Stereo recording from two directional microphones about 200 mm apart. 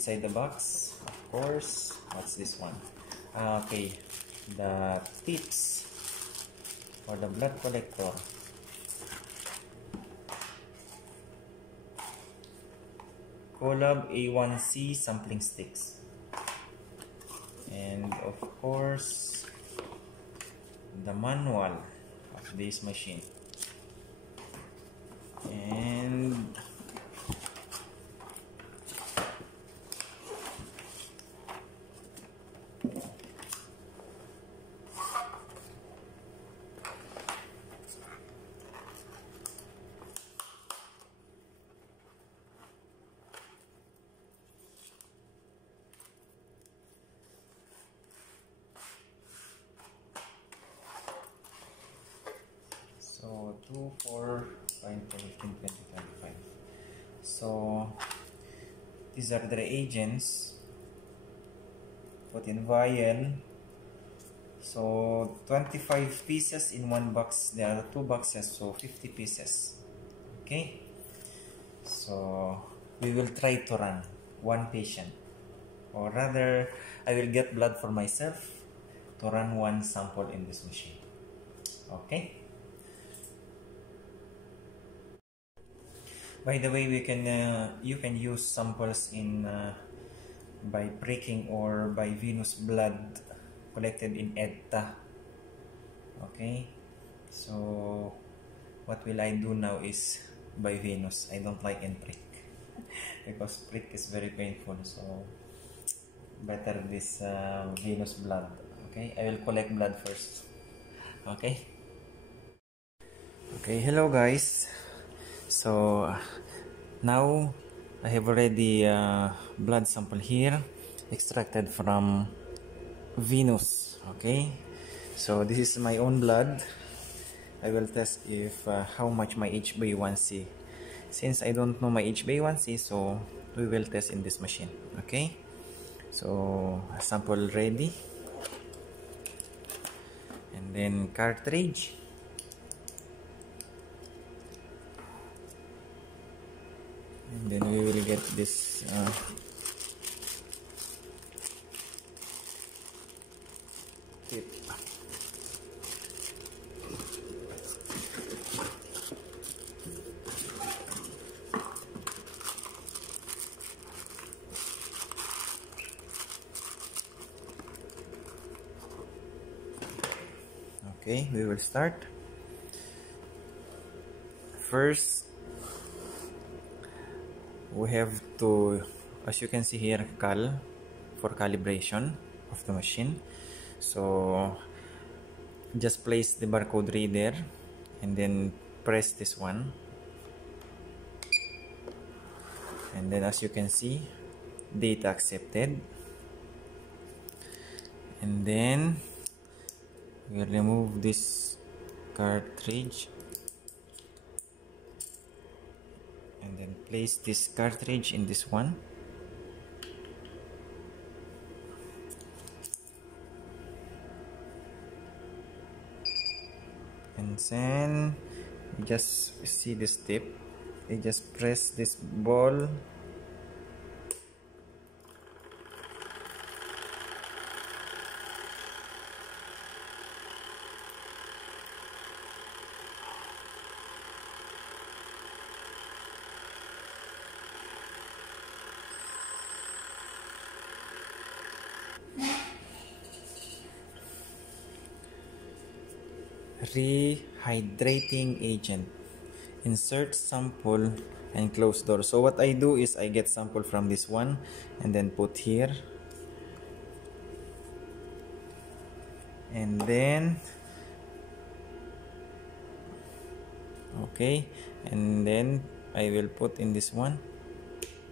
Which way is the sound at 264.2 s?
30° left (ahead or behind).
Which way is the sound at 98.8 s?
40° left (ahead or behind).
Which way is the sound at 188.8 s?
5° right (ahead or behind).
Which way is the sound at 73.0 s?
30° left (ahead or behind).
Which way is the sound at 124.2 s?
15° right (ahead or behind).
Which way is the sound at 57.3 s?
35° left (ahead or behind).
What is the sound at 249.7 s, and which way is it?
Speech, 30° left (ahead or behind).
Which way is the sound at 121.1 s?
15° right (ahead or behind).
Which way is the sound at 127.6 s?
25° left (ahead or behind).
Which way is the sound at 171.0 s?
15° left (ahead or behind).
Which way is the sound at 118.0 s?
35° right (ahead or behind).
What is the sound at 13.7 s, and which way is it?
Speech, 40° left (ahead or behind).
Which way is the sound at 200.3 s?
30° right (ahead or behind).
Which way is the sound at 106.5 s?
30° left (ahead or behind).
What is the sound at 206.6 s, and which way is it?
Speech, 35° right (ahead or behind).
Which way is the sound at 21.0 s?
40° left (ahead or behind).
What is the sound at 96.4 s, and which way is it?
Speech, 35° left (ahead or behind).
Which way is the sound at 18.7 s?
35° left (ahead or behind).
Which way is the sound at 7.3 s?
40° left (ahead or behind).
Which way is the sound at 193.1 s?
15° right (ahead or behind).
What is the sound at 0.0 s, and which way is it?
Speech, 35° left (ahead or behind).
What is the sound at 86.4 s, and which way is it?
Speech, 35° left (ahead or behind).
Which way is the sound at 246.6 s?
20° left (ahead or behind).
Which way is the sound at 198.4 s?
Centre (ahead or behind).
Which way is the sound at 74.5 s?
40° left (ahead or behind).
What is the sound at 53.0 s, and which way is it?
Dishes, 30° left (ahead or behind).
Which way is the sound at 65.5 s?
40° left (ahead or behind).